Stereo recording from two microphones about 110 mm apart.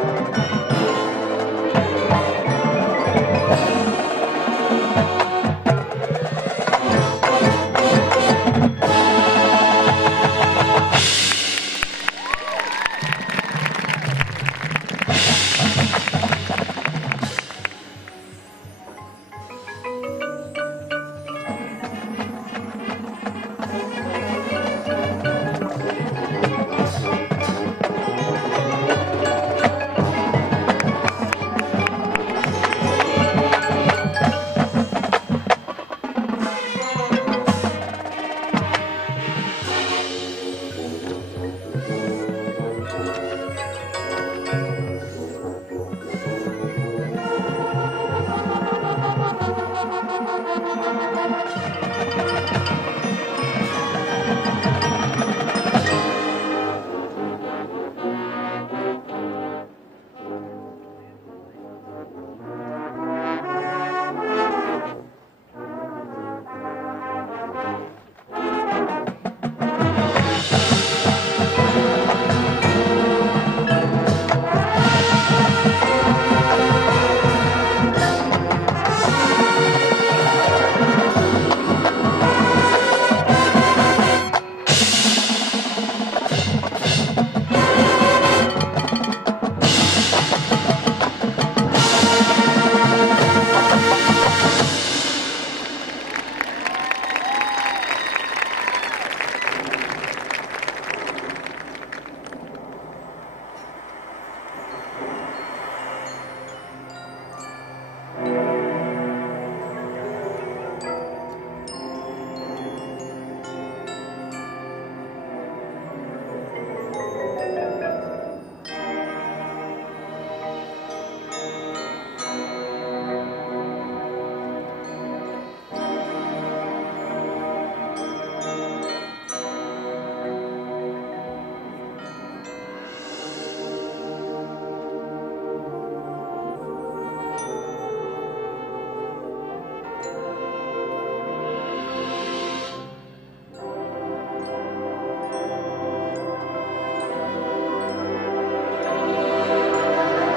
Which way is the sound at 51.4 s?
5° right (ahead or behind).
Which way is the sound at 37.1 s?
5° left (ahead or behind).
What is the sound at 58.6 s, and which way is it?
Music, 55° left (ahead or behind).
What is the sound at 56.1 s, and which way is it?
Music, 90° left.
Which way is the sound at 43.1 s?
5° left (ahead or behind).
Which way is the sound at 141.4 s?
15° left (ahead or behind).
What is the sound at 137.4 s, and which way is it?
Music, 75° right (ahead or behind).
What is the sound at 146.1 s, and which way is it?
Music, 20° right (ahead or behind).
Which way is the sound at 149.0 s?
55° left (ahead or behind).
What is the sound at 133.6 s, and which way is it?
Music, 25° left (ahead or behind).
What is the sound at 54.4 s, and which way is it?
Music, 10° left (ahead or behind).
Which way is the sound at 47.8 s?
50° right (ahead or behind).